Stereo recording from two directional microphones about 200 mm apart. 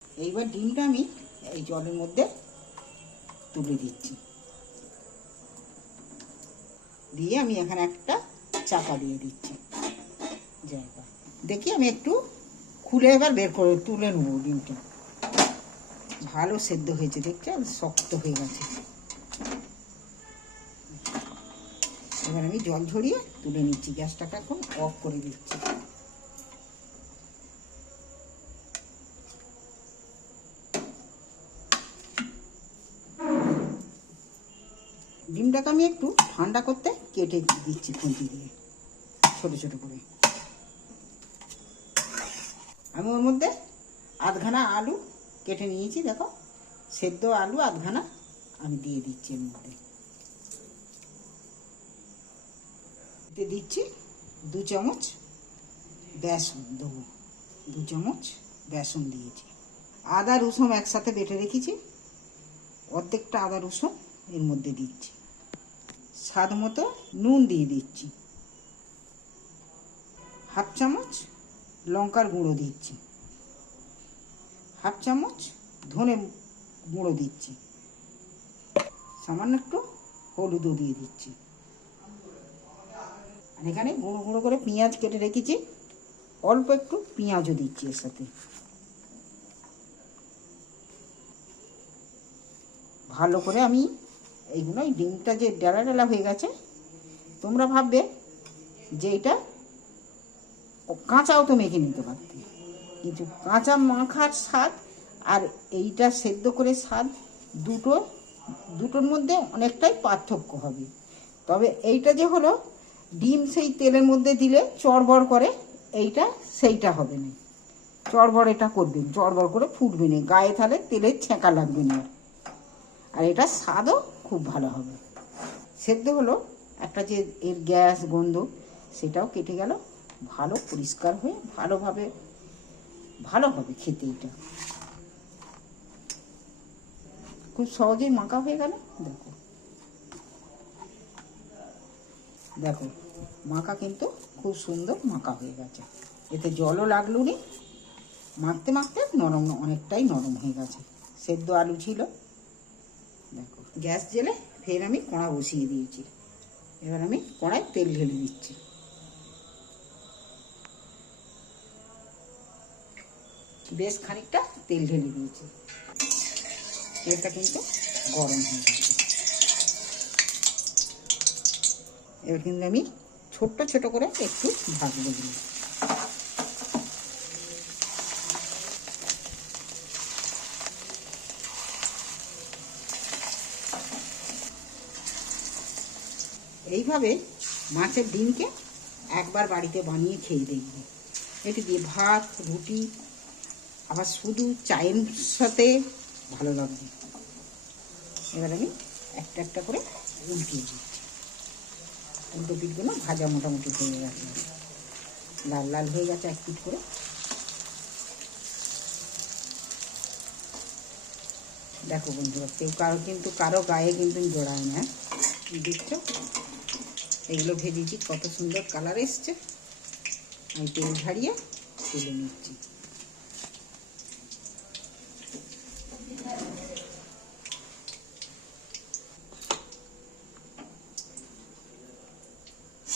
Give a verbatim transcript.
এইবার ডিমটা আমি এই জলের মধ্যে তুলে দিচ্ছি, দিয়ে আমি এখানে একটা চাপা দিয়ে দিচ্ছি জায়গা দেখি। আমি একটু খুলে এবার বের করে তুলে নেবো। ডিমটা ভালো সেদ্ধ হয়েছে, দেখছো শক্ত হয়ে গেছে। এবার আমি জল ঝরিয়ে তুলে নিচ্ছি, গ্যাসটাকে এখন অফ করে দিচ্ছি। ডিমটাকে আমি একটু ঠান্ডা করতে কেটে দিচ্ছি খুন্তি দিয়ে ছোট ছোট করে। আমি ওর মধ্যে আধখানা আলু কেটে নিয়েছি, দেখো সেদ্ধ আলু আধখানা আমি দিয়ে দিচ্ছি এর মধ্যে। এতে দিচ্ছি দু চামচ বেসন দেবো, দু চামচ বেসন দিয়েছি। আদা রসুন একসাথে বেটে রেখেছি, অর্ধেকটা আদা রসুন এর মধ্যে দিচ্ছি। স্বাদ মতো নুন দিয়ে দিচ্ছি, হাফ চামচ লঙ্কার গুঁড়ো দিচ্ছি, হাফ চামচ ধনে গুঁড়ো দিচ্ছি, সামান্য একটু হলুদও দিয়ে দিচ্ছি। আর এখানে গুঁড়ো গুঁড়ো করে পেঁয়াজ কেটে রেখেছি, অল্প একটু পেঁয়াজও দিচ্ছি এর সাথে। ভালো করে আমি এইগুলো, এই ডিমটা যে ডালা ডালা হয়ে গেছে, তোমরা ভাববে যে এটা কাঁচাও তো মেখে নিতে পারতে, কিন্তু কাঁচা মাখার স্বাদ আর এইটা সেদ্ধ করে স্বাদ দুটো দুটোর মধ্যে অনেকটাই পার্থক্য হবে। তবে এইটা যে হলো ডিম সেই তেলের মধ্যে দিলে চড়বড় করে, এইটা সেইটা হবে না, চড়বড় এটা করবেন, চড়বড় করে ফুটবে না, গায়ে তাহলে তেলের ছেঁকা লাগবে না, আর এটা স্বাদও খুব ভালো হবে। সেদ্ধ হলো, একটা যে এর গ্যাস গন্ধ সেটাও কেটে গেল, ভালো পরিষ্কার হয়ে ভালোভাবে ভালো হবে খেতে। এটা খুব সহজেই মাখা হয়ে গেল। দেখো দেখো মাখা কিন্তু খুব সুন্দর মাখা হয়ে গেছে, এতে জলও লাগলো নি, মাখতে মাখতে নরম অনেকটাই নরম হয়ে গেছে। সেদ্ধ আলু ছিল। দেখো গ্যাস জেলে ফের আমি কড়া বসিয়ে দিয়েছি, এবার আমি কড়ায় তেল ঢেলে দিচ্ছি। বেশ খানিকটা তেল ঢেলে দিয়েছি, তেলটা কিন্তু গরম হয়ে গেছে। এবার কিন্তু আমি ছোট্ট ছোট করে একটু ভাজবো দিই। এইভাবে মাছের ডিমকে একবার বাড়িতে বানিয়ে খেয়ে দেখবে। এটি দিয়ে ভাত, রুটি, আবার শুধু চায়ের সাথে ভালো লাগবে। এবার আমি একটা একটা করে উল্টিয়ে দিচ্ছি। উল্টো পিঠগুলো ভাজা মোটামুটি হয়ে গেছে, লাল লাল হয়ে গেছে এক পিঠ করে। দেখো বন্ধুরা, কেউ কারো কিন্তু কারো গায়ে কিন্তু জড়ায় না, দেখছো এগুলো ভেজেছি কত সুন্দর কালার এসছে। আমি তেল ঝাড়িয়ে তুলে নিচ্ছি।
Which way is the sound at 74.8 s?
35° left (ahead or behind).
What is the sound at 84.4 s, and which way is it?
Speech, 35° left (ahead or behind).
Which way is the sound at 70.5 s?
35° left (ahead or behind).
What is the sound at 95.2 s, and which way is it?
A woman's voice, 35° left (ahead or behind).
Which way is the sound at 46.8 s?
40° left (ahead or behind).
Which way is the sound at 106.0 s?
35° left (ahead or behind).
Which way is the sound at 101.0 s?
30° left (ahead or behind).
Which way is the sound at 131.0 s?
35° left (ahead or behind).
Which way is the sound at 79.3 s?
40° left (ahead or behind).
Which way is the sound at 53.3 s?
40° left (ahead or behind).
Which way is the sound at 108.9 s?
30° left (ahead or behind).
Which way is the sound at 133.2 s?
40° left (ahead or behind).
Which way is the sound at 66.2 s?
35° left (ahead or behind).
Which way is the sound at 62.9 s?
40° left (ahead or behind).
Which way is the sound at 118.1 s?
30° left (ahead or behind).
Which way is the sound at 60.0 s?
40° left (ahead or behind).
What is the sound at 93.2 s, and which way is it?
A woman's voice, 25° left (ahead or behind).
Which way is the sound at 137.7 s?
40° left (ahead or behind).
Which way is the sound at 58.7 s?
35° left (ahead or behind).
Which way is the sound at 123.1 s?
25° left (ahead or behind).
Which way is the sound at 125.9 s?
35° left (ahead or behind).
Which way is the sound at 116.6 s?
25° left (ahead or behind).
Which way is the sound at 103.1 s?
35° left (ahead or behind).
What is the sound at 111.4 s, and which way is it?
A woman's voice, 30° left (ahead or behind).